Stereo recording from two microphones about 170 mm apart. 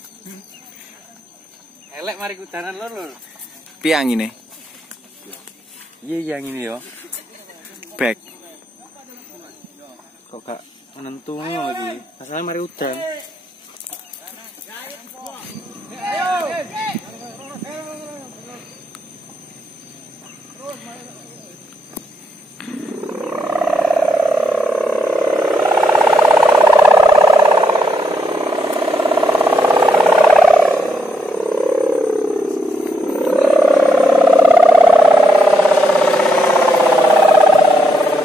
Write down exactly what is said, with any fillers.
Elek mari kudanan lur lur. Piye angine? Iya iya angine yo. Back. Kok gak menentu ngono iki. Asale mari udan. Ayo.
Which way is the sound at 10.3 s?
40° left (ahead or behind).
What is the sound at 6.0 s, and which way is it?
Speech, 10° right (ahead or behind).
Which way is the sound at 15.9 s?
5° right (ahead or behind).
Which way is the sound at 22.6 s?
5° left (ahead or behind).